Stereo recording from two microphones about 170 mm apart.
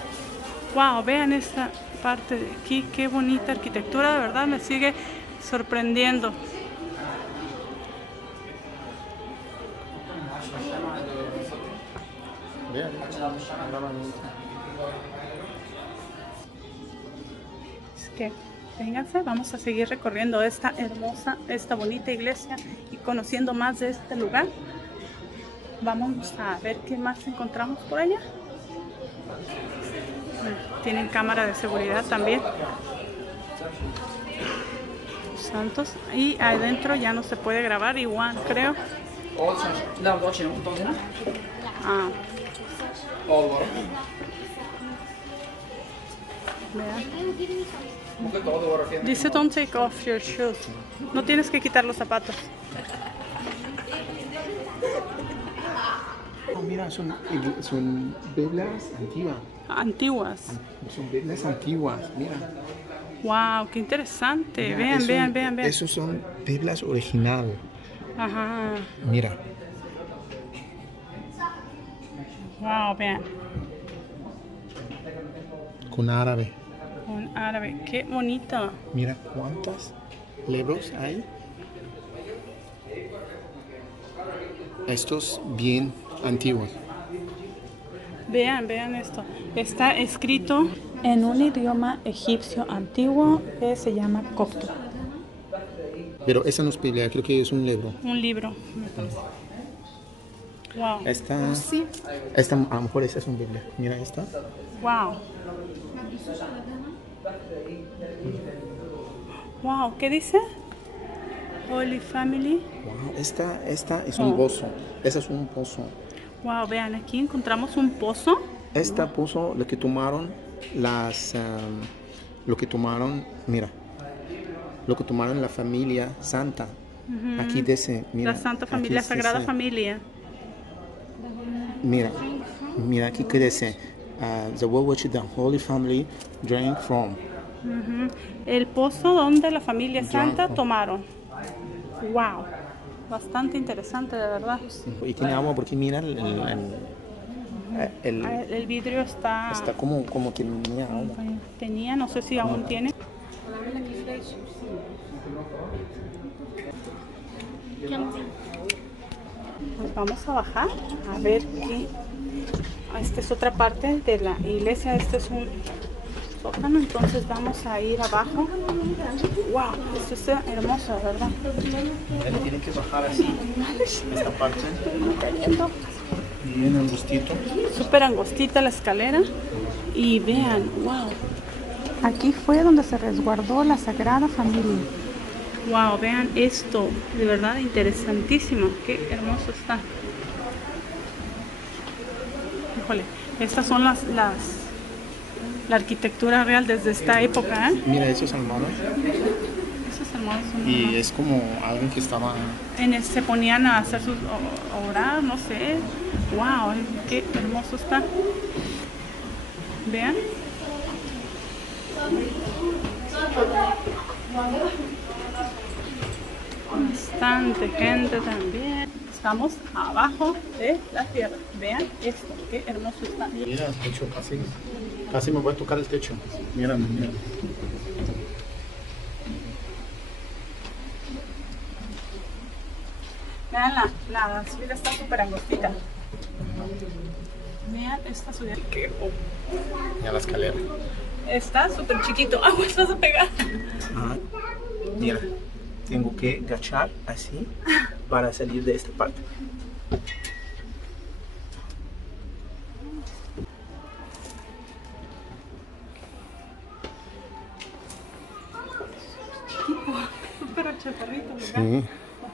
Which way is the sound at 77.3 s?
Centre (ahead or behind).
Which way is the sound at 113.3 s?
20° left (ahead or behind).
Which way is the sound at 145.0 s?
20° left (ahead or behind).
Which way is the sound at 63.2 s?
10° right (ahead or behind).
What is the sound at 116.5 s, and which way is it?
Speech, centre (ahead or behind).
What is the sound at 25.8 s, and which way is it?
A woman's voice, 10° right (ahead or behind).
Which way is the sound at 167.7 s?
20° right (ahead or behind).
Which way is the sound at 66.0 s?
45° right (ahead or behind).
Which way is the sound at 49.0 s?
30° right (ahead or behind).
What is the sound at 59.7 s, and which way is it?
A woman's voice, 30° right (ahead or behind).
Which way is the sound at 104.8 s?
10° right (ahead or behind).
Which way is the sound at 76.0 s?
30° right (ahead or behind).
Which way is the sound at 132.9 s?
20° left (ahead or behind).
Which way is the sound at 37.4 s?
10° right (ahead or behind).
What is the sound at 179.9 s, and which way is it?
A woman's voice, 35° right (ahead or behind).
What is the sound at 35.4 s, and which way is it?
A woman's voice, 20° right (ahead or behind).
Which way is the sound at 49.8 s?
10° right (ahead or behind).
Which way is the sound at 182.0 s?
Centre (ahead or behind).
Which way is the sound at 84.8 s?
50° right (ahead or behind).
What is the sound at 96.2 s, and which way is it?
Speech, 45° right (ahead or behind).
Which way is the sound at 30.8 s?
5° right (ahead or behind).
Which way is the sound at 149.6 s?
20° left (ahead or behind).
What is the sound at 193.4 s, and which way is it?
Speech, 10° left (ahead or behind).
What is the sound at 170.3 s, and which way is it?
Speech, 15° right (ahead or behind).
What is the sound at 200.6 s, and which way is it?
Speech, 45° right (ahead or behind).